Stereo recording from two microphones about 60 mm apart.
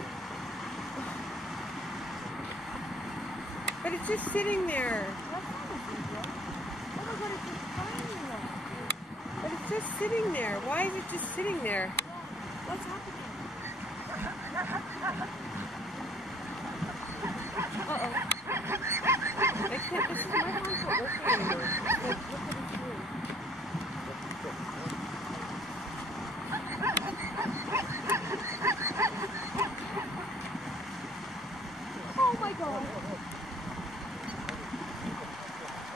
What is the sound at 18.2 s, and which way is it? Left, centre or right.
Bow-wow, right.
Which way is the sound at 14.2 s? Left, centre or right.
Right.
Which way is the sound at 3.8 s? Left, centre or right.
Left.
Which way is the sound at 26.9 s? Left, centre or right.
Right.